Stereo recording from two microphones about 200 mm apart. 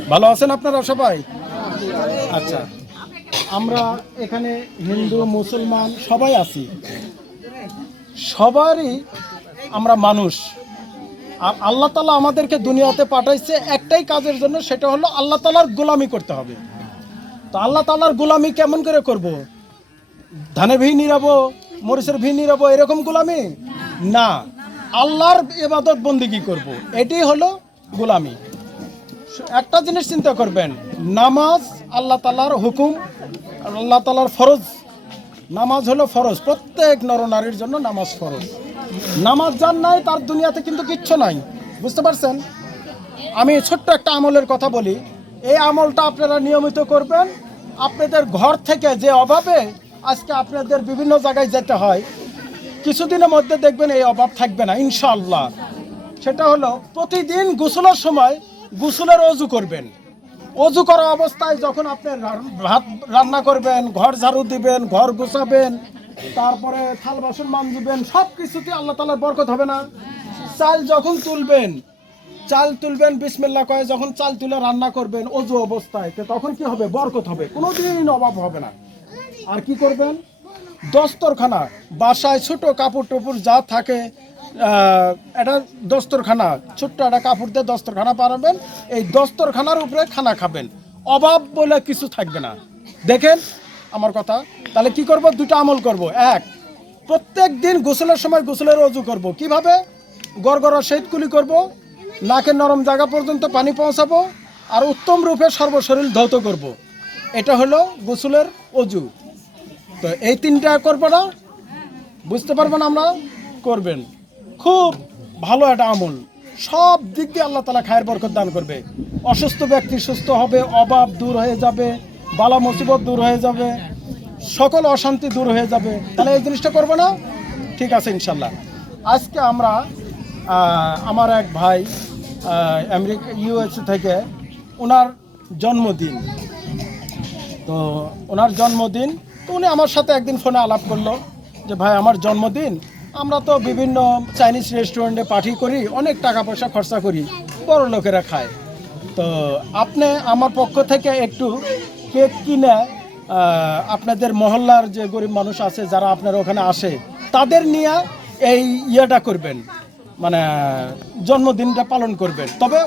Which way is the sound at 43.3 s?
5° right (ahead or behind).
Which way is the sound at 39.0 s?
5° right (ahead or behind).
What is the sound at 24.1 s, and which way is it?
A man's voice, centre (ahead or behind).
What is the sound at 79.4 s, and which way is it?
Speech, 45° left (ahead or behind).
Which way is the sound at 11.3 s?
Centre (ahead or behind).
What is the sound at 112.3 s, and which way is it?
Speech, 5° right (ahead or behind).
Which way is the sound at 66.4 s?
45° left (ahead or behind).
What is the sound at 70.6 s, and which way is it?
Speech, 25° right (ahead or behind).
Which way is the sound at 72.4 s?
50° right (ahead or behind).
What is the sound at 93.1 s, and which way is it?
Speech, 10° right (ahead or behind).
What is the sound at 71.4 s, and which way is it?
Speech, 35° right (ahead or behind).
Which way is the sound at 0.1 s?
10° right (ahead or behind).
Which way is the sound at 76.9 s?
15° left (ahead or behind).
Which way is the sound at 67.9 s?
20° left (ahead or behind).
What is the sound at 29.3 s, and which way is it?
A man's voice, centre (ahead or behind).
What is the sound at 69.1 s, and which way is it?
A man's voice, 5° left (ahead or behind).